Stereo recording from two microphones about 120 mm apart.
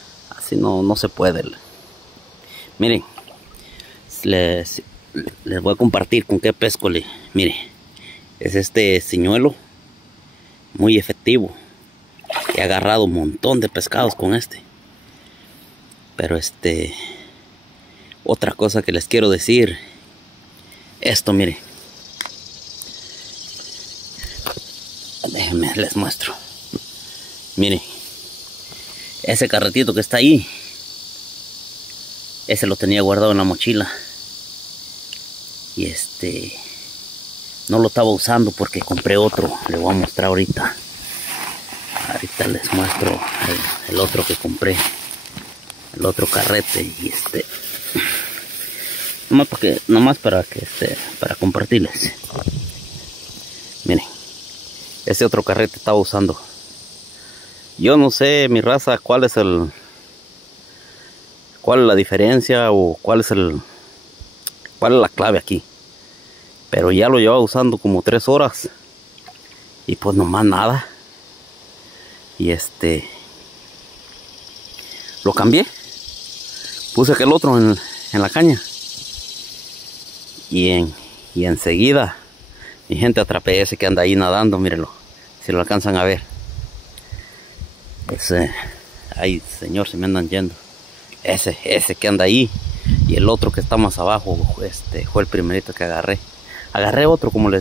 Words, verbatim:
Así no, no se puede. Miren, les, les voy a compartir con qué pesco. Le, mire, es este señuelo muy efectivo. He agarrado un montón de pescados con este. Pero este, otra cosa que les quiero decir, esto, mire. Déjenme, les muestro. Miren, ese carretito que está ahí, ese lo tenía guardado en la mochila. Y este, no lo estaba usando porque compré otro. Le voy a mostrar ahorita. Ahorita les muestro el, el otro que compré. El otro carrete. Y este, nomás, porque, nomás para que este, para compartirles. Miren, ese otro carrete estaba usando. Yo no sé, mi raza, cuál es el, cuál es la diferencia o cuál es el, cuál es la clave aquí. Pero ya lo llevaba usando como tres horas y pues nomás nada. Y este, lo cambié, puse aquel otro en, en la caña y en y enseguida mi gente atrapé ese que anda ahí nadando. Mírenlo, si lo alcanzan a ver. Ese, ay señor, se me andan yendo. Ese, ese que anda ahí. Y el otro que está más abajo, este, fue el primerito que agarré. Agarré otro, como les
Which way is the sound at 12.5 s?
5° left (ahead or behind).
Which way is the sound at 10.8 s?
5° left (ahead or behind).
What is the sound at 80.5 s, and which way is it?
Speech, 45° right (ahead or behind).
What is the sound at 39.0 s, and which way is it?
Speech, 5° left (ahead or behind).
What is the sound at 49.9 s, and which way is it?
Speech, 15° right (ahead or behind).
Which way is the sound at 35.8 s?
Centre (ahead or behind).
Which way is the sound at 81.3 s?
15° left (ahead or behind).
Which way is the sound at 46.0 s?
25° left (ahead or behind).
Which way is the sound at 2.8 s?
10° left (ahead or behind).